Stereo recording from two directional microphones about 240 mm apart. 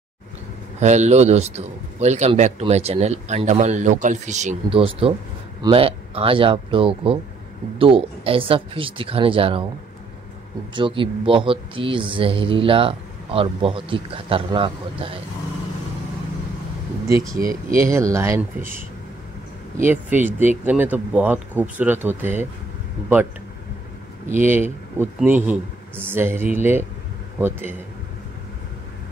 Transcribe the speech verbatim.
Hello दोस्तों, welcome back to my channel Andaman local fishing. दोस्तों, मैं आज आप लोगों को दो ऐसा फिश दिखाने जा रहा हूँ जो कि बहुत ही जहरीला और बहुत ही खतरनाक होता है। देखिए, ये है लायन फिश। ये फिश देखने में तो बहुत खूबसूरत होते हैं, बट ये उतनी ही जहरीले होते हैं।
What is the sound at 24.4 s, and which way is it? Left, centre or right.
Speech, centre.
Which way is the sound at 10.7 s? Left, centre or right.
Right.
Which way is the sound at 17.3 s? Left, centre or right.
Centre.